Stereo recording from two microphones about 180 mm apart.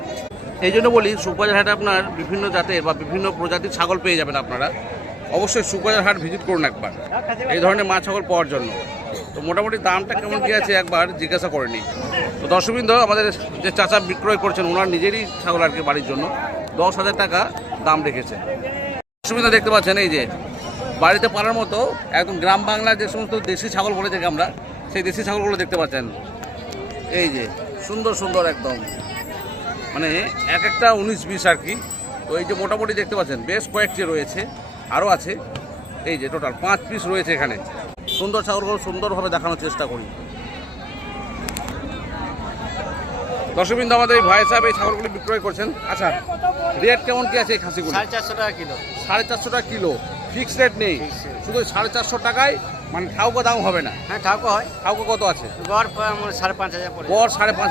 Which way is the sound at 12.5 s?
5° right (ahead or behind).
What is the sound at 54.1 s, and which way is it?
Speech, 5° right (ahead or behind).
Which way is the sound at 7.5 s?
10° right (ahead or behind).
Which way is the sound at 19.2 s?
Centre (ahead or behind).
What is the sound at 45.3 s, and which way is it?
Speech, 5° right (ahead or behind).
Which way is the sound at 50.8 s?
60° right (ahead or behind).